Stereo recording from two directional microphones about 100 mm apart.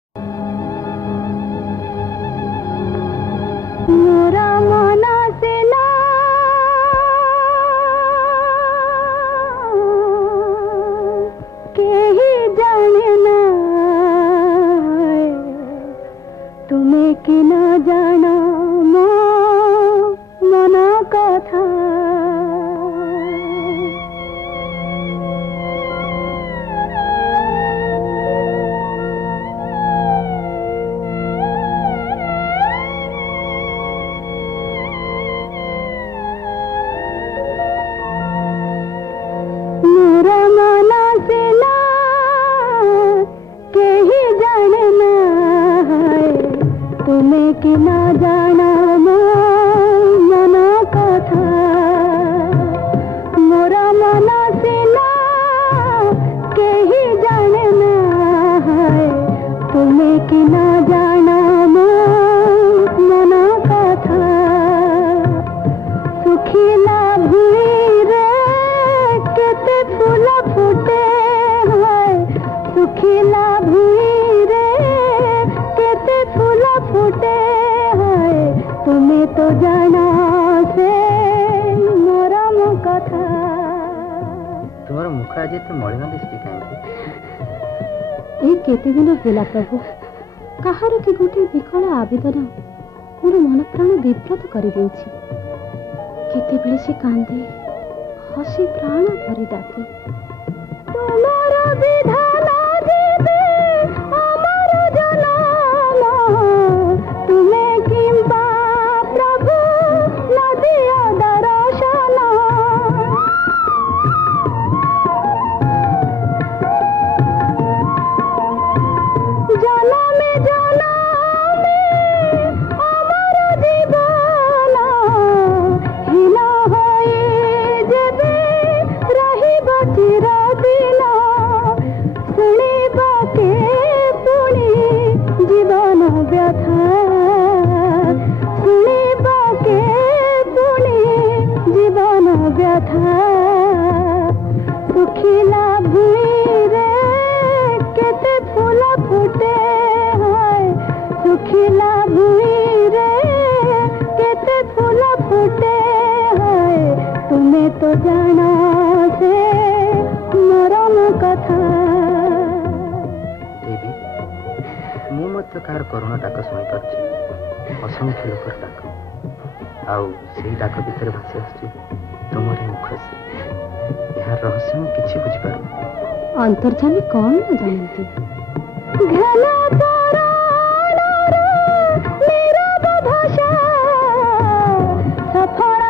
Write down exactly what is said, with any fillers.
बोला प्रभु कहार कि गोटे विकल आवेदन मोर मन प्राण विव्रत कर केते से कांदे हसी प्राण भरी डाके करुणा डाक शुणी पार्टी असंख्य लोक डाक आउ से डाक भितर भासी आसुची तुमरी मुख से यार रहस्य मु किछि बुझि पारु अंतर्जामी कौन न जानती घना पराणर नीरव भाषा सफल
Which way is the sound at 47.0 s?
30° left (ahead or behind).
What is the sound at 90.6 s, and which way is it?
Speech, 35° left (ahead or behind).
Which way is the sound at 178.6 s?
35° left (ahead or behind).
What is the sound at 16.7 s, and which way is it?
Music, 35° left (ahead or behind).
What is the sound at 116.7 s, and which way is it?
Music, 35° left (ahead or behind).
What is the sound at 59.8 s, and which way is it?
Music, 30° left (ahead or behind).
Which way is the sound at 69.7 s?
35° left (ahead or behind).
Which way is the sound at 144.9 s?
35° left (ahead or behind).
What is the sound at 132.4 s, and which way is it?
Music of bollywood, 30° left (ahead or behind).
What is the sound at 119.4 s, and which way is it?
Music, 35° left (ahead or behind).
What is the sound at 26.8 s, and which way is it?
Theremin, 35° left (ahead or behind).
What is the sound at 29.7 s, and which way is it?
Music, 35° left (ahead or behind).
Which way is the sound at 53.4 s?
30° left (ahead or behind).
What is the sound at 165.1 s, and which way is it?
Speech, 35° left (ahead or behind).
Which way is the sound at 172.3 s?
35° left (ahead or behind).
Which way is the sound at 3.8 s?
30° left (ahead or behind).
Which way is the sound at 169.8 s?
35° left (ahead or behind).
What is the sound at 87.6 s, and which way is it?
Music, 35° left (ahead or behind).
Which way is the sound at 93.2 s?
35° left (ahead or behind).